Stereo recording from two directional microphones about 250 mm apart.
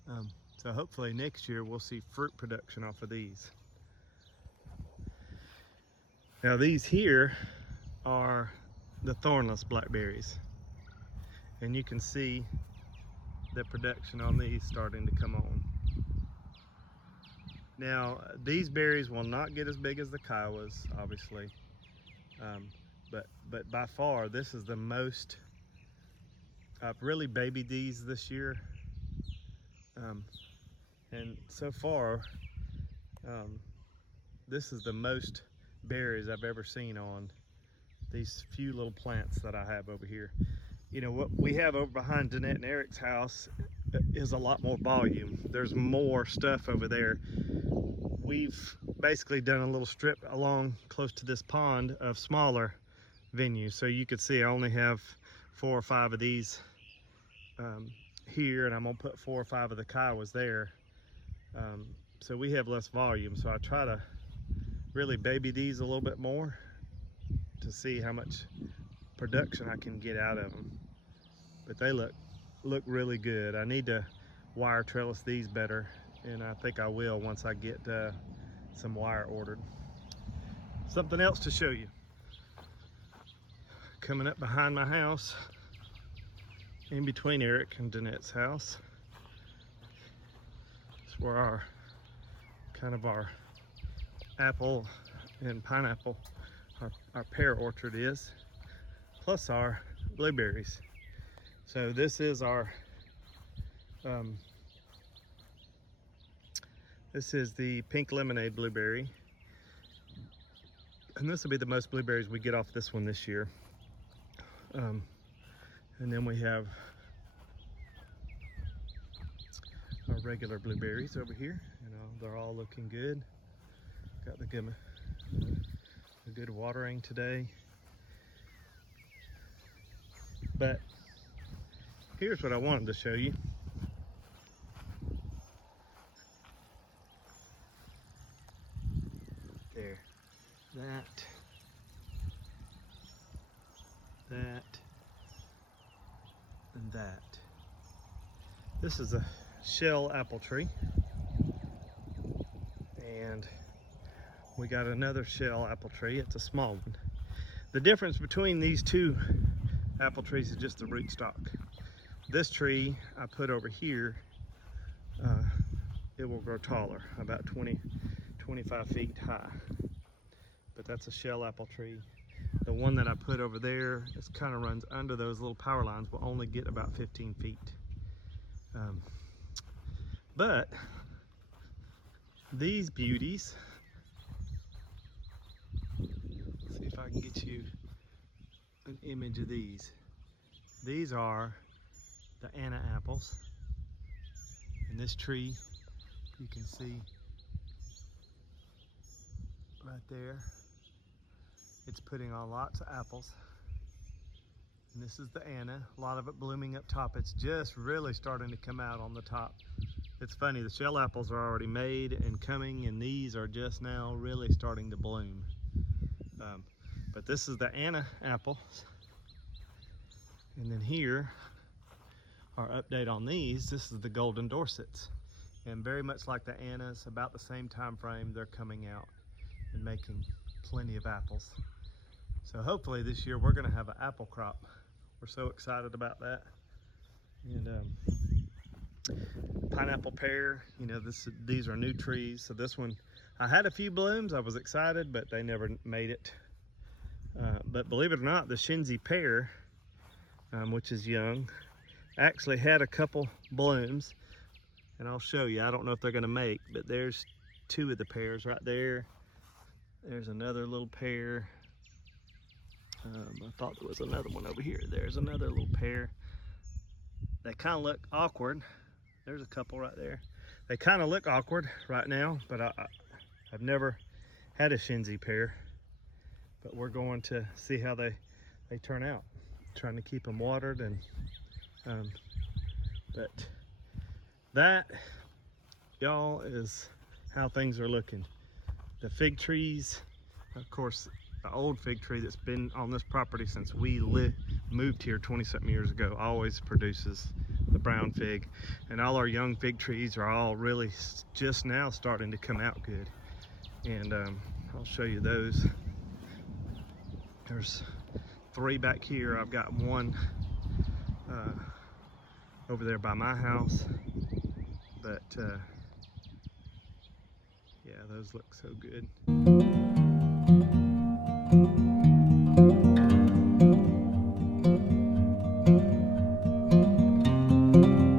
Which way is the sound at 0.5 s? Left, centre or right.
Centre.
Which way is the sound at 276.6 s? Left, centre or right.
Centre.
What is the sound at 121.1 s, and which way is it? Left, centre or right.
Speech, centre.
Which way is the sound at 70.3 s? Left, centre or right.
Centre.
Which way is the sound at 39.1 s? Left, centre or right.
Centre.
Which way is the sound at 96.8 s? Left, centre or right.
Centre.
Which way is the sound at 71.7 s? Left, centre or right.
Centre.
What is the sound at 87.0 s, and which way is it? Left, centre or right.
Speech, centre.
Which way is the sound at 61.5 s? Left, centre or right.
Centre.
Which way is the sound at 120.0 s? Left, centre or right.
Right.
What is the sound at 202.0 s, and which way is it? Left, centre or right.
Speech, centre.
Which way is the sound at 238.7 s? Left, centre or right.
Centre.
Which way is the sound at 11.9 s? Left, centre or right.
Centre.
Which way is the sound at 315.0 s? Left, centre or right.
Centre.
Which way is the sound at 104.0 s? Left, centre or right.
Centre.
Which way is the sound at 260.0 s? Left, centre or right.
Centre.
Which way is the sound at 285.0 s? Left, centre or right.
Centre.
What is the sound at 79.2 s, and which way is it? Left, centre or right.
Speech, right.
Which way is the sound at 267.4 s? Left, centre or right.
Centre.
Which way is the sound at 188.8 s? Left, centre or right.
Centre.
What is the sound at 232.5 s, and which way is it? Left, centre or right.
Speech, centre.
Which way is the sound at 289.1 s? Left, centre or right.
Centre.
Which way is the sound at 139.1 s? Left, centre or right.
Centre.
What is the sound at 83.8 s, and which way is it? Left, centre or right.
Speech, centre.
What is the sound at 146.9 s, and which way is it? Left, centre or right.
Speech, centre.